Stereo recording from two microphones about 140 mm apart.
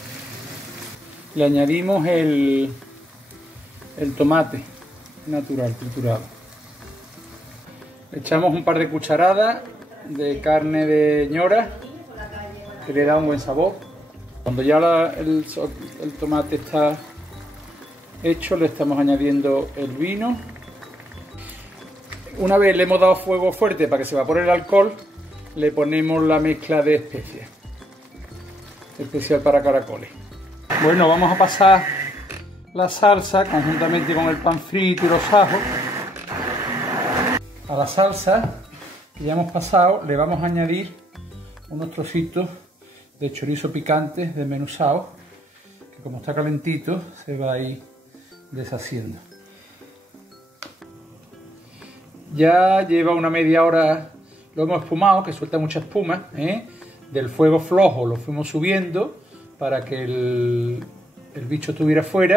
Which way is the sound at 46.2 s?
60° right (ahead or behind).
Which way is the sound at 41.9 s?
55° right (ahead or behind).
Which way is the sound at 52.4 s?
5° right (ahead or behind).